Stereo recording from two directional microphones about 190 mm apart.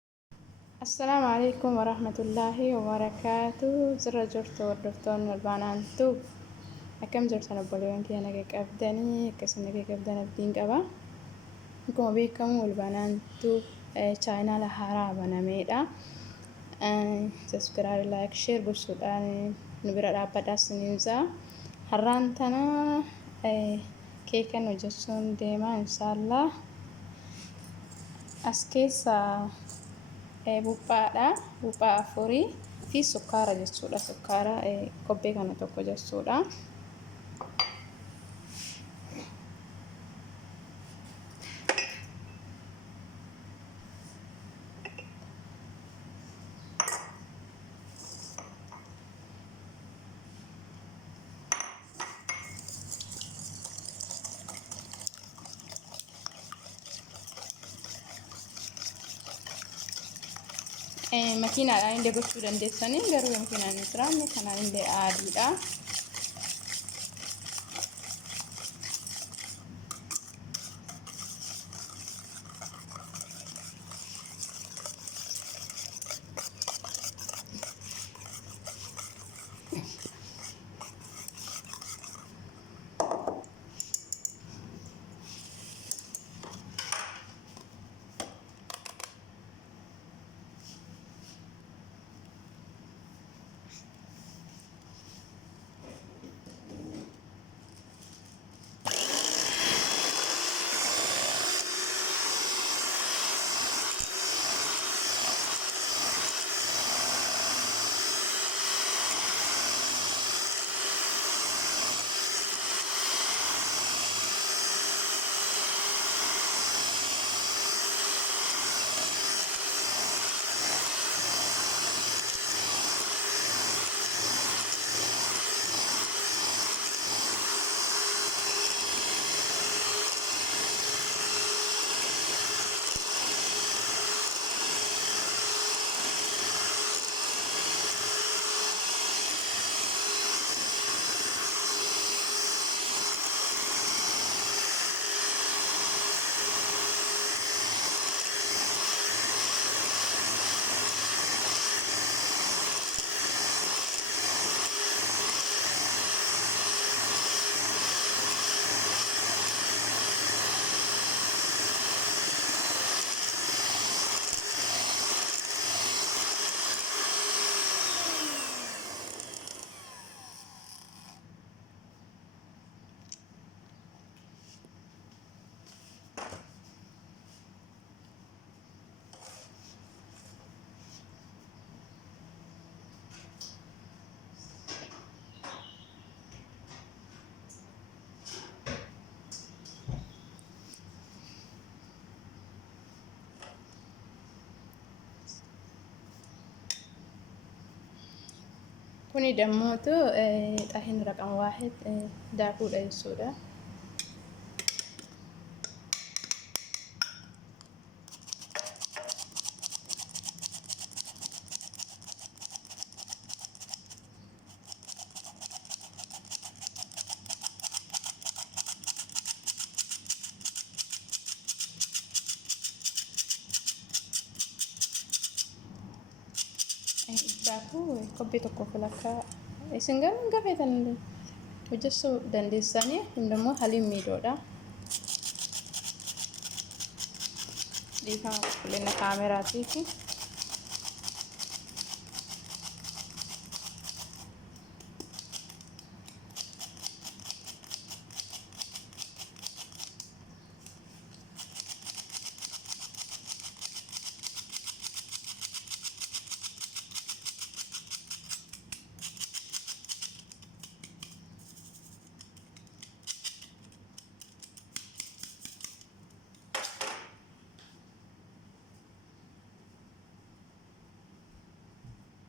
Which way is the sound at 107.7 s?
20° right (ahead or behind).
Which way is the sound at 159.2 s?
10° right (ahead or behind).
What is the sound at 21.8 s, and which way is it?
A woman's voice, 15° left (ahead or behind).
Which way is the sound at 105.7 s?
15° right (ahead or behind).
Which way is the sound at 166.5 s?
10° right (ahead or behind).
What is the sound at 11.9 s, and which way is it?
A woman's voice, 20° left (ahead or behind).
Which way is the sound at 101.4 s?
15° right (ahead or behind).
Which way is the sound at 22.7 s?
10° left (ahead or behind).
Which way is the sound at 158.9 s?
Centre (ahead or behind).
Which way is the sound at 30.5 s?
40° left (ahead or behind).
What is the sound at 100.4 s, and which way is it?
Vehicle, 5° right (ahead or behind).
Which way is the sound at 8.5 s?
15° left (ahead or behind).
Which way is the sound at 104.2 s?
15° right (ahead or behind).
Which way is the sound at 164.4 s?
20° right (ahead or behind).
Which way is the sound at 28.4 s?
20° left (ahead or behind).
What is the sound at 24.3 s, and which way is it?
A woman's voice, 10° left (ahead or behind).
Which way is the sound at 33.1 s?
25° left (ahead or behind).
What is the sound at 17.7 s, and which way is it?
A woman's voice, 15° left (ahead or behind).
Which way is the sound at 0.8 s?
10° left (ahead or behind).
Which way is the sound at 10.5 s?
30° left (ahead or behind).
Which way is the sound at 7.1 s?
15° left (ahead or behind).